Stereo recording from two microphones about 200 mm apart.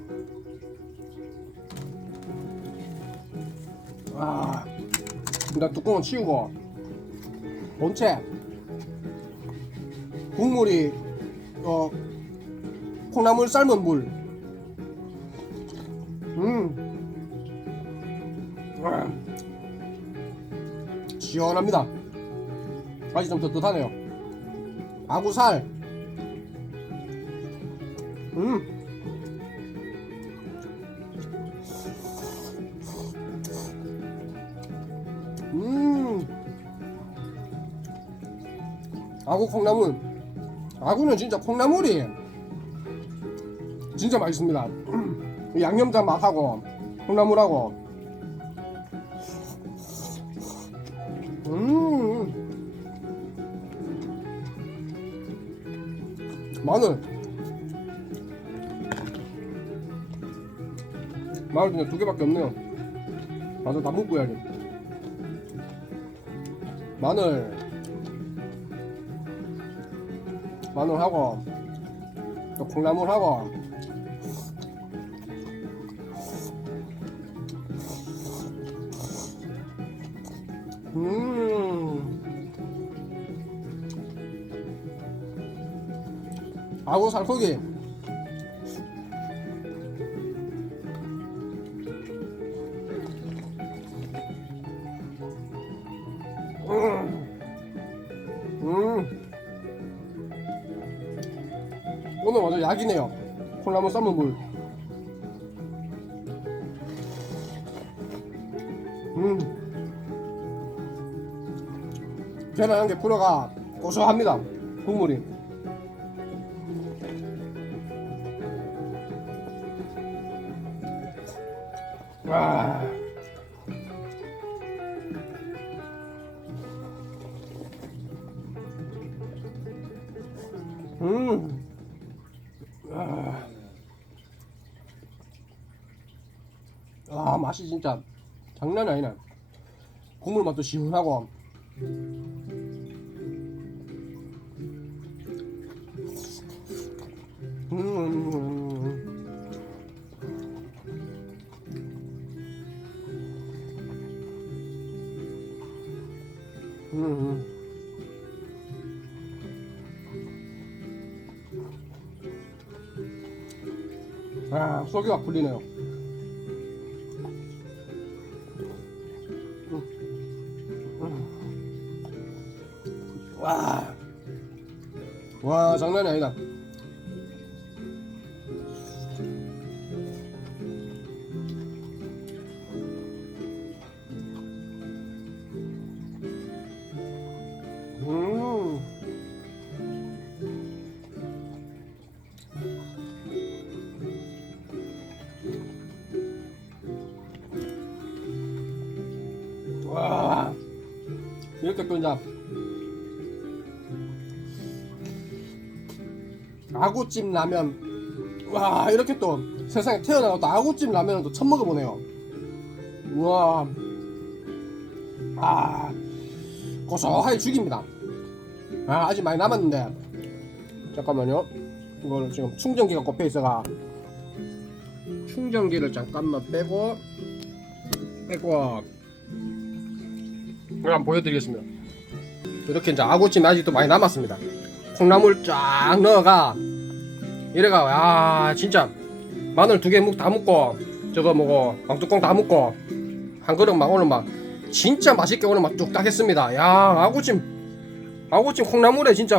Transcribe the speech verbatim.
아, 일단 뚜껑을 치우고 본체 국물이 어 콩나물 삶은 물. 음, 아, 시원합니다. 맛이 좀 뜨뜻하네요. 아구살. 음, 음, 아구 콩나물. 아구는 진짜 콩나물이 진짜 맛있습니다. 양념장 맛하고 콩나물하고. 음, 마늘. 마늘 그냥 두 개밖에 없네요. 마늘 다 먹고 해야지. 마늘 마늘하고 또 콩나물하고. 음, 아구 살코기. 음, 음. 오늘 완전 약이네요. 콩나물 삶은 물. 음, 계란 한 개 풀어가 고소합니다. 국물이. 와. 음. 아. 아, 맛이 진짜 장난이 아니네. 국물 맛도 시원하고. 음. 음. 아, 속이 확 풀리네요. 음. 음. 와, 와, 장난이 아니다. 음. 와, 이렇게 또 이제 아구찜 라면. 와, 이렇게 또 세상에 태어나고 또 아구찜 라면을 또 처음 먹어보네요. 우와, 아, 고소하게 죽입니다. 아, 아직 많이 남았는데 잠깐만요. 이거는 지금 충전기가 꼽혀 있어가 충전기를 잠깐만 빼고 빼고 한번 보여드리겠습니다. 이렇게 이제 아구찜이 아직도 많이 남았습니다. 콩나물 쫙 넣어가 이래가. 아, 진짜 마늘 두 개 묵 다 묻고 저거 뭐고 왕뚜껑 다 묻고 한 그릇 막 오늘 막 진짜 맛있게 오늘 막 뚝딱 했습니다. 야, 아구찜 아구찜 콩나물에 진짜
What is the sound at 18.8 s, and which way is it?
Music, centre (ahead or behind).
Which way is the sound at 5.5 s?
Centre (ahead or behind).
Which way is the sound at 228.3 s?
5° right (ahead or behind).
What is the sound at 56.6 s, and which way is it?
Speech, centre (ahead or behind).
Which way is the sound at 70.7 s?
Centre (ahead or behind).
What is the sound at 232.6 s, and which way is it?
Speech, 25° left (ahead or behind).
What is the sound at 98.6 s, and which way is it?
Music, centre (ahead or behind).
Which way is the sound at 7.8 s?
Centre (ahead or behind).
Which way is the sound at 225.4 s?
Centre (ahead or behind).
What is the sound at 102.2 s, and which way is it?
Music, centre (ahead or behind).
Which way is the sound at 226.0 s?
15° right (ahead or behind).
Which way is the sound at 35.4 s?
Centre (ahead or behind).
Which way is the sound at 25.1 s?
Centre (ahead or behind).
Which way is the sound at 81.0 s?
Centre (ahead or behind).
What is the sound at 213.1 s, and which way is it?
Speech, centre (ahead or behind).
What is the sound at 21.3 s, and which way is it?
Speech, centre (ahead or behind).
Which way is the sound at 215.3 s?
Centre (ahead or behind).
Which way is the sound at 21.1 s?
20° right (ahead or behind).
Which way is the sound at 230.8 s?
Centre (ahead or behind).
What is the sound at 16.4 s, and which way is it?
Music, centre (ahead or behind).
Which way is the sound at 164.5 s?
Centre (ahead or behind).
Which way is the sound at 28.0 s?
5° left (ahead or behind).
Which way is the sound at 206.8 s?
Centre (ahead or behind).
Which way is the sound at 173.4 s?
Centre (ahead or behind).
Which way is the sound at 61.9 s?
10° left (ahead or behind).